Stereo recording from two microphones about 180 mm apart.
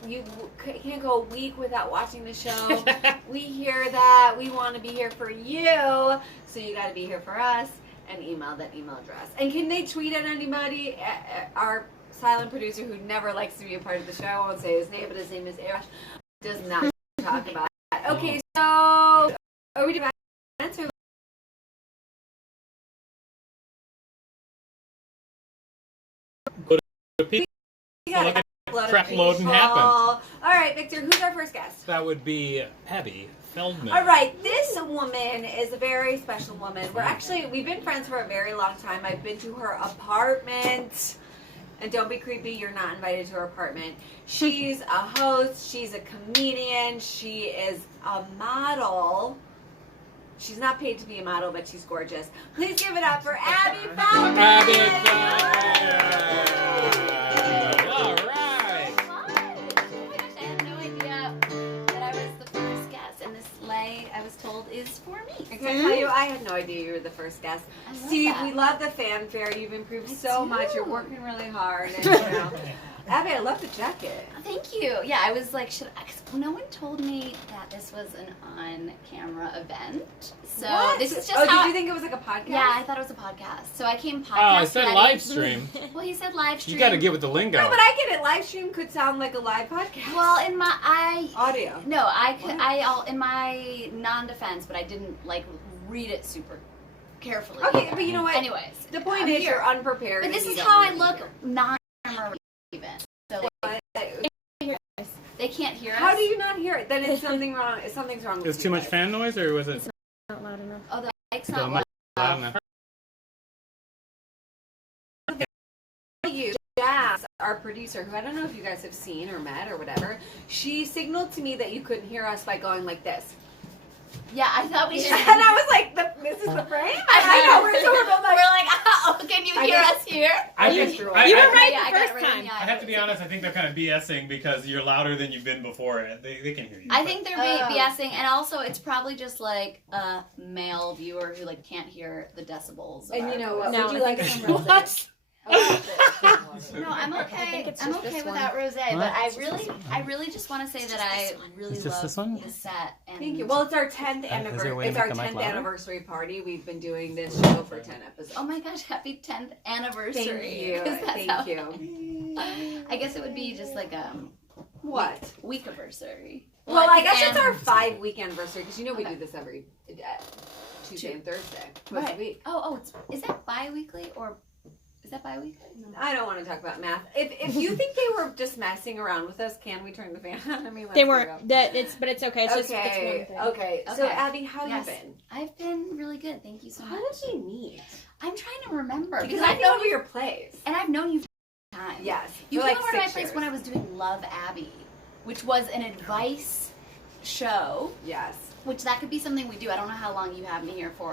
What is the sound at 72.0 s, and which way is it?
Speech, 20° left (ahead or behind).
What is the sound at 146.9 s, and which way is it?
A woman's voice, 5° right (ahead or behind).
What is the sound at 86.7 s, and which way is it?
Speech, 20° right (ahead or behind).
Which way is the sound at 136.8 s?
Centre (ahead or behind).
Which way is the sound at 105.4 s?
Centre (ahead or behind).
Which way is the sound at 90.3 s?
Centre (ahead or behind).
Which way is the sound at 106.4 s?
10° left (ahead or behind).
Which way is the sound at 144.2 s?
35° right (ahead or behind).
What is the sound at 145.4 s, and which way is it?
Laughter, 40° right (ahead or behind).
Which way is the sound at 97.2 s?
5° left (ahead or behind).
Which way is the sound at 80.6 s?
Centre (ahead or behind).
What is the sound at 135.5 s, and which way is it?
Speech, 90° right.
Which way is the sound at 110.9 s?
Centre (ahead or behind).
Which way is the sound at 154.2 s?
10° left (ahead or behind).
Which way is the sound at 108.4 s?
15° right (ahead or behind).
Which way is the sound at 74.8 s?
Centre (ahead or behind).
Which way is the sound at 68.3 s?
10° left (ahead or behind).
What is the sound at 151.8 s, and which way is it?
Speech, 15° left (ahead or behind).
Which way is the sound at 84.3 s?
25° right (ahead or behind).